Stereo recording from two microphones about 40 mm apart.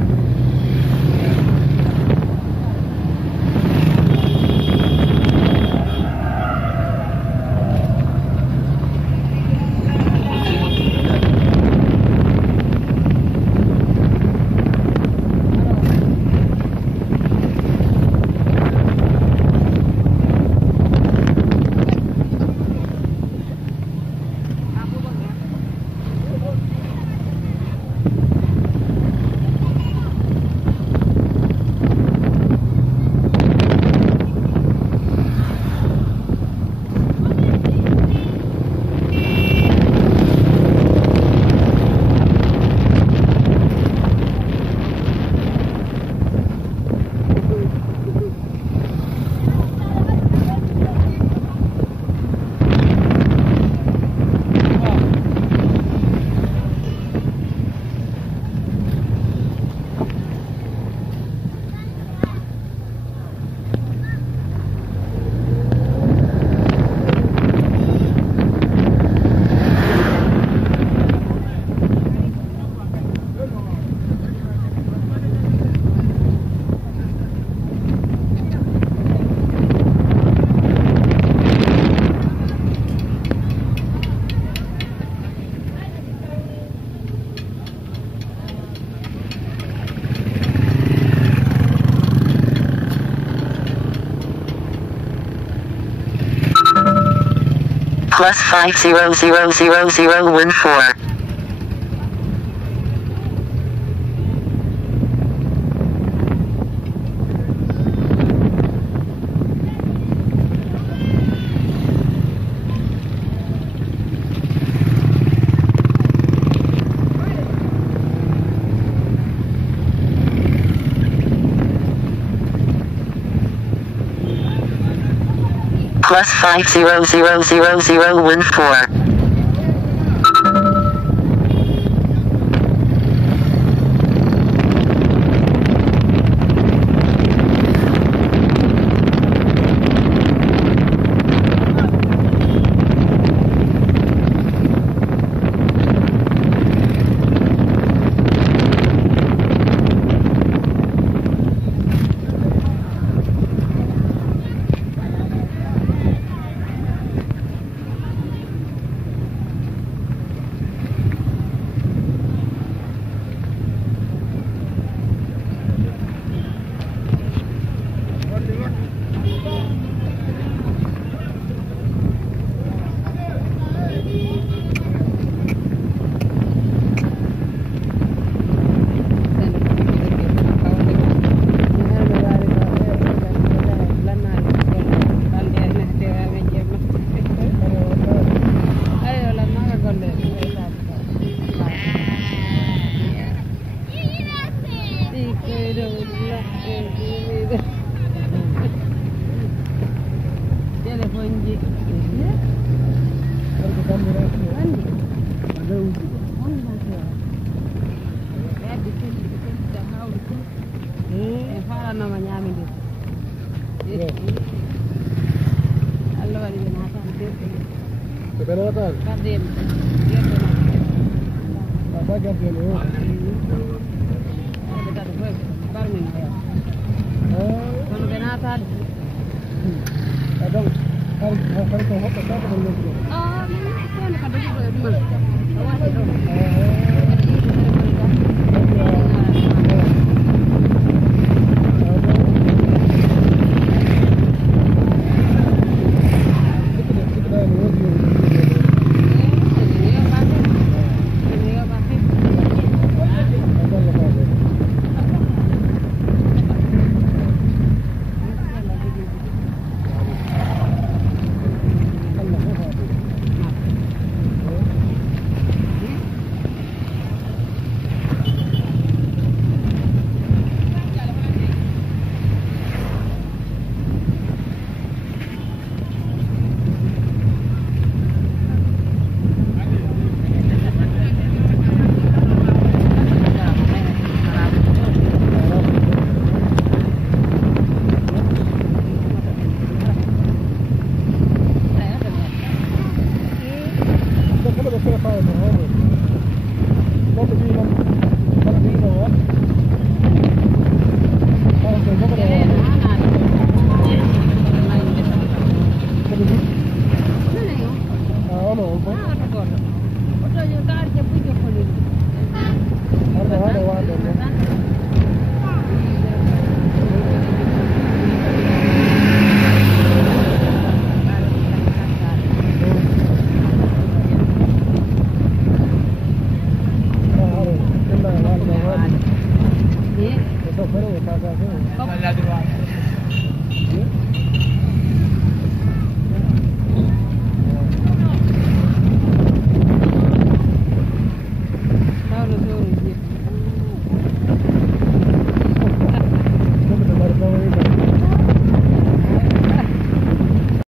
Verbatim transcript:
plus five zero zero zero zero one four. Plus five zero zero zero zero one four. Telepon je. Ya. Baru kamera ni. Ada uji. Ya, bikin bikin dah tahu itu. Eh, fara namanya Amin itu. Yes. Allah wali natan itu. Keberatan. Kadim. Dia tu. Apa jadi ni? Kita tu buat barmin ya. Oh, kalau benatan. Adang, kalau kalau kau hot tak apa benda tu. Ah, ni kan kada juga dulu. Awak tu.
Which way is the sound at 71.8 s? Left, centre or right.
Centre.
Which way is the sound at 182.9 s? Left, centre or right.
Centre.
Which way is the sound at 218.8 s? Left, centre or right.
Centre.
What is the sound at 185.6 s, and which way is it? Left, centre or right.
Boat, centre.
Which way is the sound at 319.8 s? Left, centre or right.
Right.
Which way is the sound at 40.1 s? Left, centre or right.
Right.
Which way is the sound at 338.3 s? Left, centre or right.
Right.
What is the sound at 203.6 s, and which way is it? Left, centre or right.
Vehicle, right.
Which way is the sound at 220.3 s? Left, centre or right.
Right.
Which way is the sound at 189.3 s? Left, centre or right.
Centre.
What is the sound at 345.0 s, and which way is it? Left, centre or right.
Wind noise, centre.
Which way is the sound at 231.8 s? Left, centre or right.
Centre.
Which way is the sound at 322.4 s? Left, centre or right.
Right.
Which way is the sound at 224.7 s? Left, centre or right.
Centre.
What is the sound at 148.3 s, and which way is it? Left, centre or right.
Wind noise, centre.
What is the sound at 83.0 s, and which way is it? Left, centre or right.
Vehicle, centre.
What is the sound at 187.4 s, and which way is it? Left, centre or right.
Wind noise, centre.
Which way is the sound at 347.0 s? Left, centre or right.
Centre.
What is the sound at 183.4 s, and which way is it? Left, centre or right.
Wind noise, centre.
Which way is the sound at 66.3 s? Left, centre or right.
Centre.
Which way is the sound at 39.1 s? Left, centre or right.
Right.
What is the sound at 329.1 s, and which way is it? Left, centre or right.
Wind noise, right.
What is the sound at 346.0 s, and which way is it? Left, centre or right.
Boat, centre.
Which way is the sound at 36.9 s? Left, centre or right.
Centre.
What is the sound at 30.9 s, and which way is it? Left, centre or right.
Wind noise, centre.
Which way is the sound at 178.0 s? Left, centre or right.
Centre.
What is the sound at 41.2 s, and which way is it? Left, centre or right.
Eruption, right.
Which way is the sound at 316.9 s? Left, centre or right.
Centre.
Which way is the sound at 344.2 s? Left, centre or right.
Centre.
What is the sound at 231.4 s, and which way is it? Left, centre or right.
Speech, centre.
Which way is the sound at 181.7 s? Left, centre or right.
Centre.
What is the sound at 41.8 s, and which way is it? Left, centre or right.
Vehicle, right.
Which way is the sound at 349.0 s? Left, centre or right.
Centre.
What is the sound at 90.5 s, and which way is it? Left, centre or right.
Vehicle, centre.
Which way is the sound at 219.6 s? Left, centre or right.
Right.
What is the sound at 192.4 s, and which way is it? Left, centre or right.
Sheep, centre.